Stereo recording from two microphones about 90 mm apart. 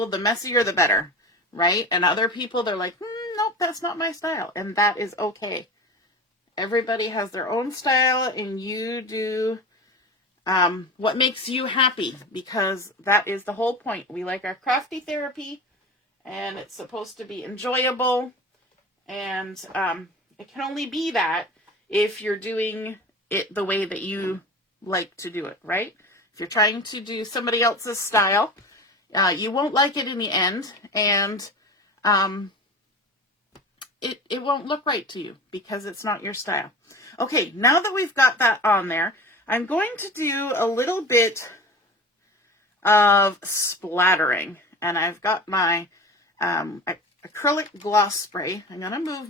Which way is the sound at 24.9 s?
35° left (ahead or behind).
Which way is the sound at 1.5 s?
45° left (ahead or behind).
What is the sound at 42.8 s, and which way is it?
Speech, 25° left (ahead or behind).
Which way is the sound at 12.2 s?
60° left (ahead or behind).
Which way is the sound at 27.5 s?
35° left (ahead or behind).